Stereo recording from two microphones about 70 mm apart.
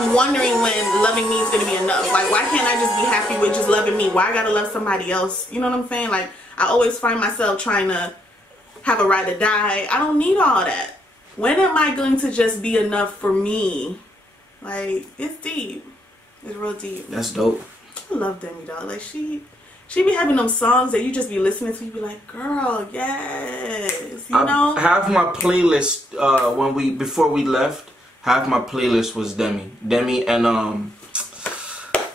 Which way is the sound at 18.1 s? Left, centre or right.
Centre.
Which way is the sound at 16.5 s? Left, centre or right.
Centre.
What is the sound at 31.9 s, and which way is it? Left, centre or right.
Music, centre.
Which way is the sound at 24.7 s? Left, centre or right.
Centre.